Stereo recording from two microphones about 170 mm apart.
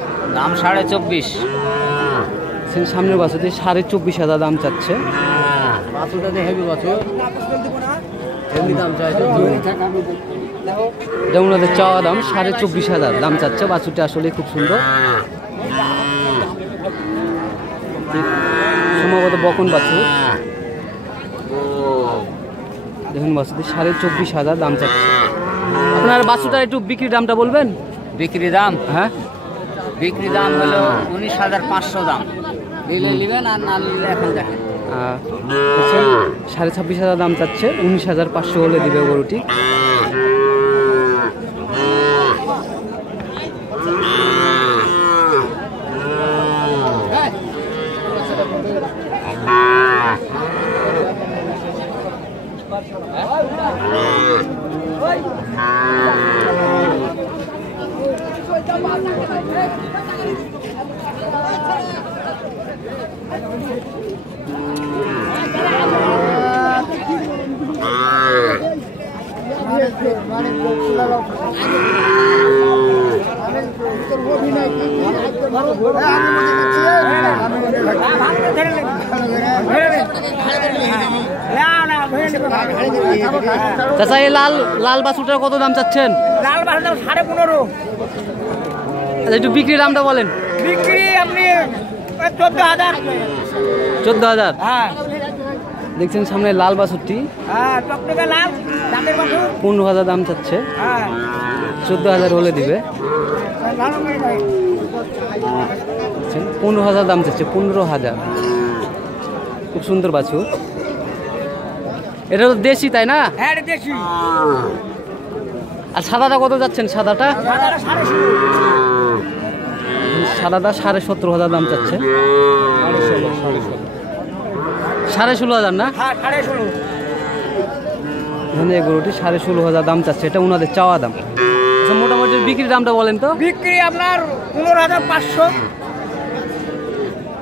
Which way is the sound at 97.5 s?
10° left (ahead or behind).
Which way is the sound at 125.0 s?
5° right (ahead or behind).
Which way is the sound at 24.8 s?
40° left (ahead or behind).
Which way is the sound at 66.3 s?
Centre (ahead or behind).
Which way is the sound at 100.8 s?
15° left (ahead or behind).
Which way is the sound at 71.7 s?
60° right (ahead or behind).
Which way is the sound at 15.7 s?
50° right (ahead or behind).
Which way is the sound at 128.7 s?
10° right (ahead or behind).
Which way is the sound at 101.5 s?
Centre (ahead or behind).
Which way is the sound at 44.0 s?
40° left (ahead or behind).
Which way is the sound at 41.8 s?
25° right (ahead or behind).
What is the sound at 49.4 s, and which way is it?
Livestock, 5° left (ahead or behind).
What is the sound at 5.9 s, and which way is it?
Speech, 10° right (ahead or behind).